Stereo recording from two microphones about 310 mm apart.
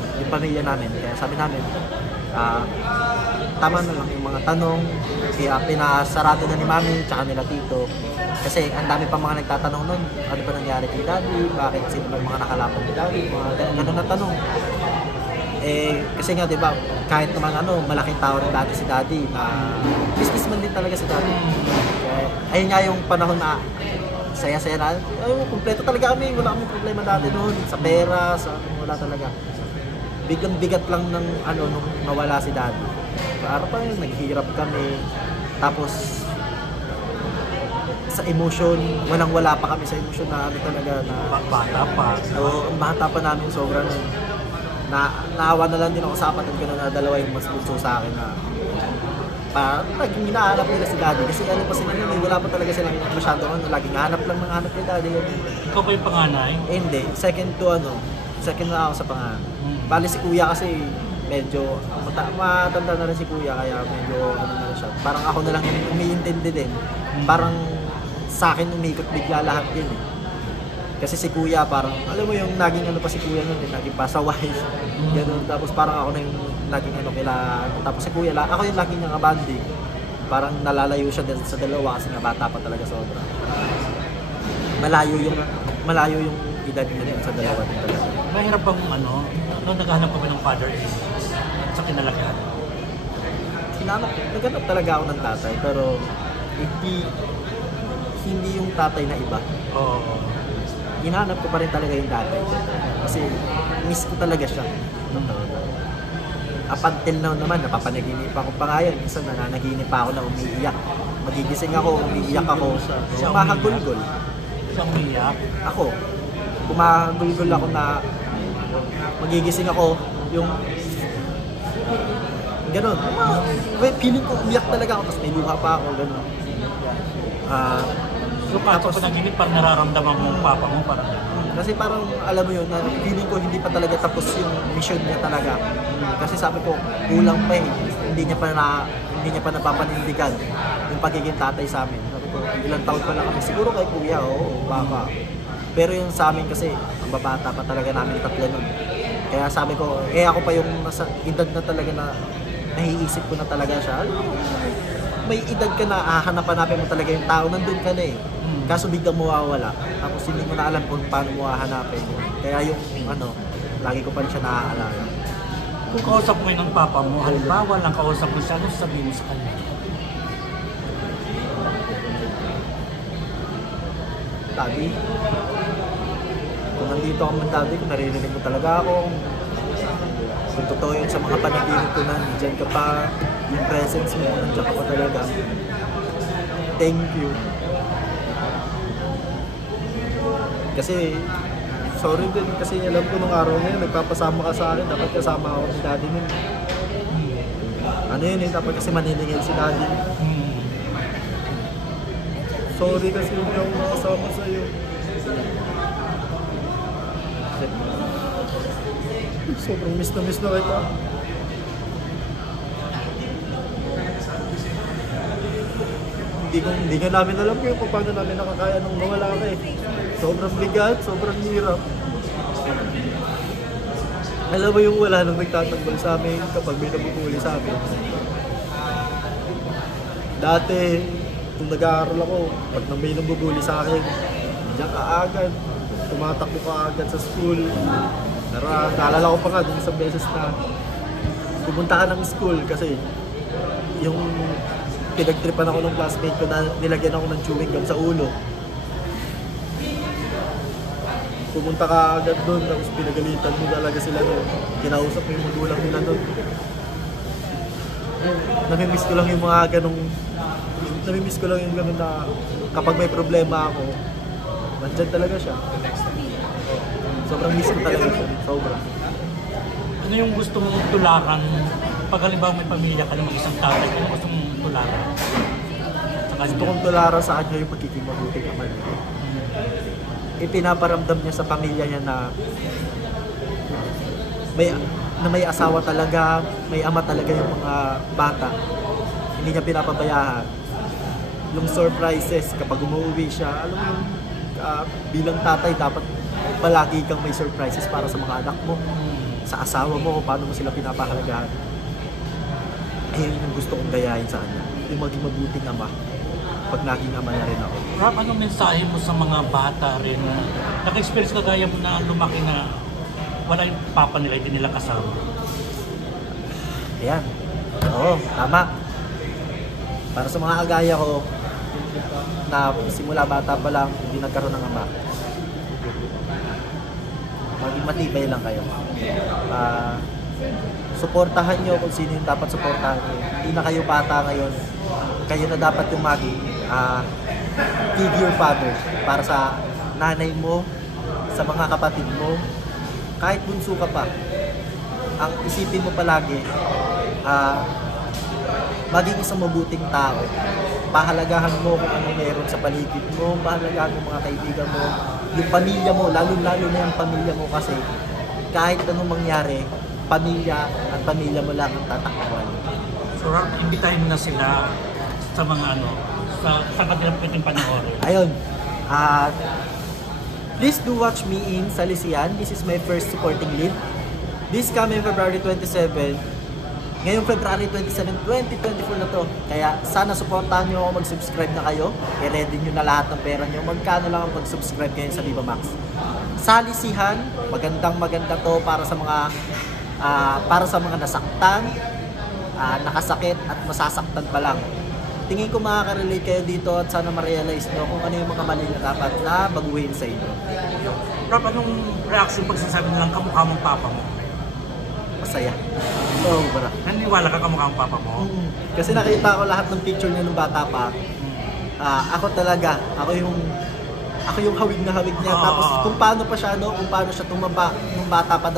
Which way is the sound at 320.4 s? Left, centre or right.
Centre.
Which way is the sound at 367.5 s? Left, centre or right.
Centre.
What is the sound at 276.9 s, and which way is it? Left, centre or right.
A man's voice, centre.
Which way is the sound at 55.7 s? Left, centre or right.
Centre.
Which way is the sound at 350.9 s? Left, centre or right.
Centre.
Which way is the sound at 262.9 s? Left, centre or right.
Centre.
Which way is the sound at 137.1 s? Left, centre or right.
Centre.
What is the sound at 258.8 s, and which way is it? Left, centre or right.
A man's voice, centre.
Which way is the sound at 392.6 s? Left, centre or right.
Centre.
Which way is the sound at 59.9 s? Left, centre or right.
Centre.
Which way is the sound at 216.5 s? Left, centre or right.
Centre.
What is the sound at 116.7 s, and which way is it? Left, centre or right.
A man's voice, centre.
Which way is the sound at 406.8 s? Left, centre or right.
Centre.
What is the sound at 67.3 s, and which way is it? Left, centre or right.
Speech, centre.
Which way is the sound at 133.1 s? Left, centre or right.
Centre.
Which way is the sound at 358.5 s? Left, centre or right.
Centre.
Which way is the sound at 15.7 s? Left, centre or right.
Centre.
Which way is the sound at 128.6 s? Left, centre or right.
Centre.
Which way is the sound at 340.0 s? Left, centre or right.
Centre.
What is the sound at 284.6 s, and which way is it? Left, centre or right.
A man's voice, centre.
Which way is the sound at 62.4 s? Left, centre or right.
Centre.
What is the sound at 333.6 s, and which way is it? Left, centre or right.
A man's voice, centre.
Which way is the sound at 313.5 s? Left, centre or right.
Centre.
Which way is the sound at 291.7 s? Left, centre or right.
Centre.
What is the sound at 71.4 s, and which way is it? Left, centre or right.
A man's voice, centre.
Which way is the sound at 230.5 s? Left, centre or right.
Centre.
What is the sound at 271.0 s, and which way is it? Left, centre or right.
A man's voice, centre.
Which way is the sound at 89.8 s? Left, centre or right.
Centre.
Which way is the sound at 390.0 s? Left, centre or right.
Centre.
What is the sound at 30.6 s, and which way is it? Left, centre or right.
A man's voice, centre.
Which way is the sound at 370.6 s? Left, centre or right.
Centre.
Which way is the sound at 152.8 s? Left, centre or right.
Centre.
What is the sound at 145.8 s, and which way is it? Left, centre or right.
Speech, centre.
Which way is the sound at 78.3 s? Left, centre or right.
Centre.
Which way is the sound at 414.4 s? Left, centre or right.
Centre.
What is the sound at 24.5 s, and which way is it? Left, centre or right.
A man's voice, centre.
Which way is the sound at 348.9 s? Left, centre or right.
Centre.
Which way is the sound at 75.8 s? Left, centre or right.
Centre.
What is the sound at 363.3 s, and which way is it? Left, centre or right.
Speech, centre.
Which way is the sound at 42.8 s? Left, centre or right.
Centre.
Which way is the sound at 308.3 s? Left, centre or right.
Centre.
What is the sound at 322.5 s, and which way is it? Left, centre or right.
Speech, centre.